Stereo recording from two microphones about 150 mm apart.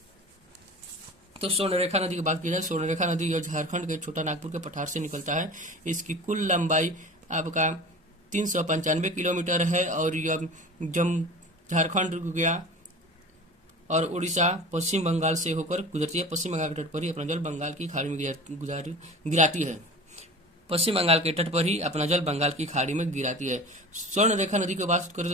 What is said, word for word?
तो स्वर्णरेखा नदी की बात की जाए, स्वर्णरेखा नदी यह झारखंड के छोटा नागपुर के पठार से निकलता है। इसकी कुल लंबाई आपका तीन सौ पंचानवे किलोमीटर है और यह जम झारखंड गया और उड़ीसा पश्चिम बंगाल से होकर गुजरती है। पश्चिम बंगाल के तट पर ही अपना जल बंगाल की खाड़ी में गुजार गिराती है। पश्चिम बंगाल के तट पर ही अपना जल बंगाल की खाड़ी में गिराती है। स्वर्णरेखा नदी की बात करें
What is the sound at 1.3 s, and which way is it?
A man's voice, 40° right (ahead or behind).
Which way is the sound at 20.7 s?
40° right (ahead or behind).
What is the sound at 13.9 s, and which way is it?
Speech, 50° right (ahead or behind).